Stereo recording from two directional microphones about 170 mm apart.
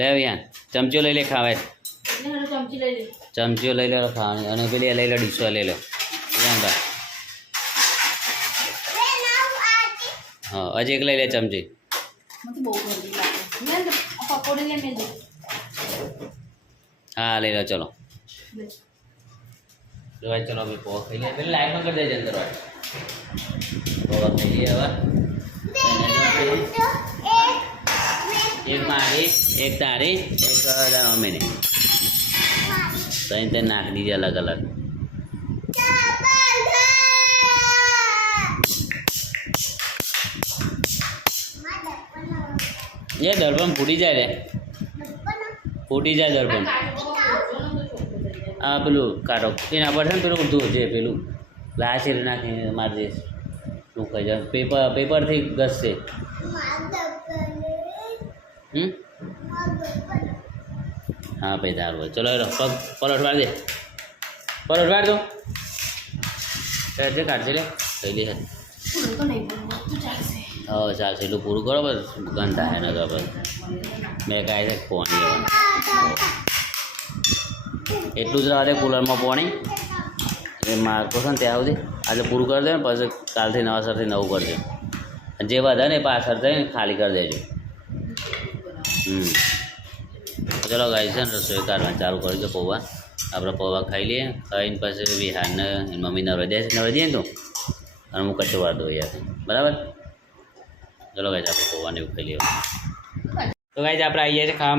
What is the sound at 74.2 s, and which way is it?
Speech, 25° right (ahead or behind).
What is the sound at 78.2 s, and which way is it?
Speech, 20° left (ahead or behind).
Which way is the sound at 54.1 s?
30° right (ahead or behind).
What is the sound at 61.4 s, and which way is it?
A man's voice, 20° right (ahead or behind).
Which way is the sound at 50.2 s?
25° right (ahead or behind).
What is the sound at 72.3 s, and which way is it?
Speech, 10° right (ahead or behind).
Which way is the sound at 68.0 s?
30° right (ahead or behind).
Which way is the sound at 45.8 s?
35° right (ahead or behind).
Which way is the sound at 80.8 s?
15° left (ahead or behind).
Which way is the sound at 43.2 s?
35° right (ahead or behind).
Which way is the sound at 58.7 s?
25° right (ahead or behind).